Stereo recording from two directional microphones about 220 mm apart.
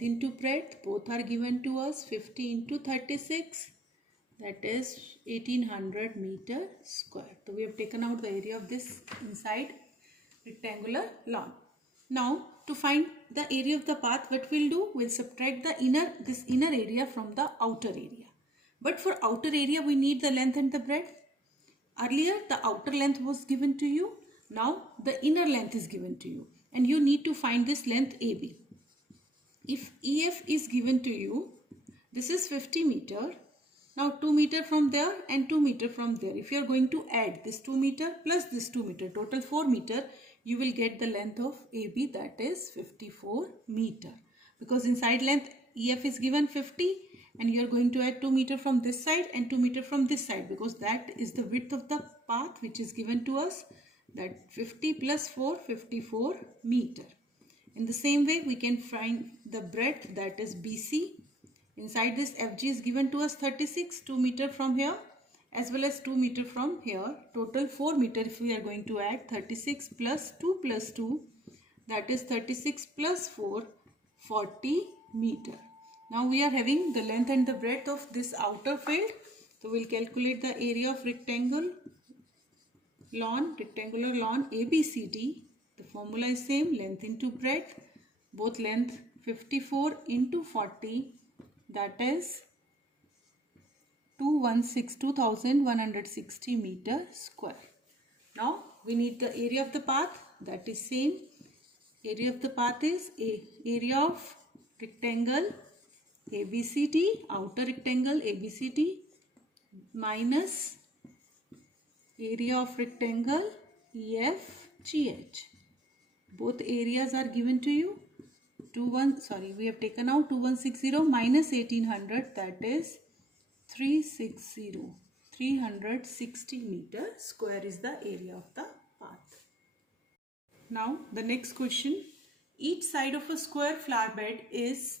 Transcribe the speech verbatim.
into breadth, both are given to us, fifty into thirty-six, that is eighteen hundred meter square. So we have taken out the area of this inside rectangular lawn. Now to find the area of the path, what we'll do, we'll subtract the inner this inner area from the outer area. But for outer area we need the length and the breadth. Earlier the outer length was given to you, now the inner length is given to you, and you need to find this length A B. If E F is given to you, this is fifty meter. Now two meter from there and two meter from there. If you are going to add this two meter plus this two meter, total four meter, you will get the length of A B, that is fifty-four meter. Because inside length E F is given fifty, and you are going to add two meter from this side and two meter from this side, because that is the width of the path which is given to us, that fifty plus four, fifty-four meter. In the same way we can find the breadth, that is B C. Inside this F G is given to us thirty-six, two meter from here as well as two meter from here, total four meter. If we are going to add thirty-six plus two plus two, that is thirty-six plus four, forty meter. Now we are having the length and the breadth of this outer field. So we'll calculate the area of rectangle lawn, rectangular lawn A B C D. The formula is same, length into breadth, both length fifty-four into forty, that is two thousand one hundred sixty meter square. Now we need the area of the path, that is same. Area of the path is a area of rectangle A B C D, outer rectangle A B C D, minus area of rectangle E F G H. Both areas are given to you. two one sorry we have taken out two thousand one hundred sixty minus eighteen hundred, that is three sixty, three hundred sixty meter square is the area of the path. Now the next question, each side of a square flower bed is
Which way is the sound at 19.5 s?
45° right (ahead or behind).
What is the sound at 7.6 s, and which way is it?
A woman's voice, 40° right (ahead or behind).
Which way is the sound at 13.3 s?
35° right (ahead or behind).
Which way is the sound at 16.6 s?
40° right (ahead or behind).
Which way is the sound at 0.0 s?
30° right (ahead or behind).